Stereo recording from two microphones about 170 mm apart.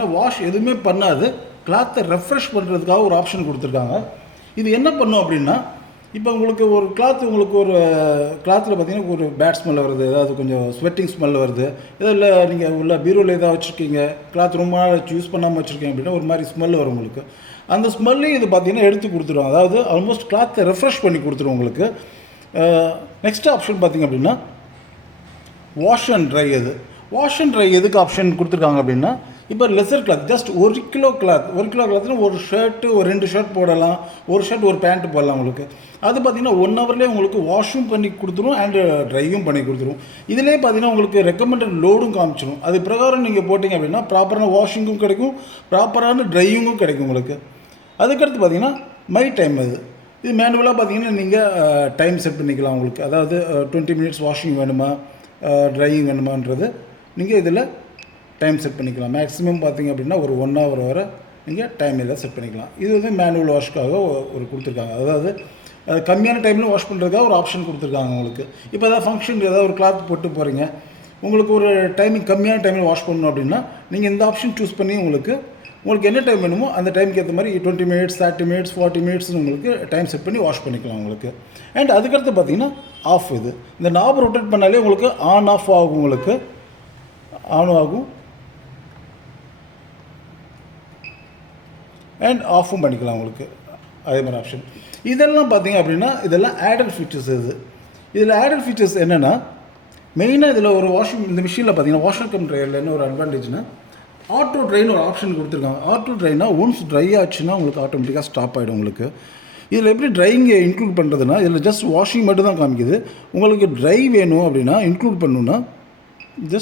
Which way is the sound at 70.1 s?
55° left (ahead or behind).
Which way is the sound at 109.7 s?
55° left (ahead or behind).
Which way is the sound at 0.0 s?
60° left (ahead or behind).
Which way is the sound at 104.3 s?
90° left.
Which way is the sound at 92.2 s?
50° left (ahead or behind).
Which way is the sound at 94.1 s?
45° left (ahead or behind).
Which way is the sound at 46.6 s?
45° left (ahead or behind).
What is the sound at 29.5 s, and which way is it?
Speech, 35° left (ahead or behind).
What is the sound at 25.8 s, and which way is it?
Speech, 40° left (ahead or behind).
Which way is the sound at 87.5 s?
45° left (ahead or behind).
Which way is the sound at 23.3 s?
45° left (ahead or behind).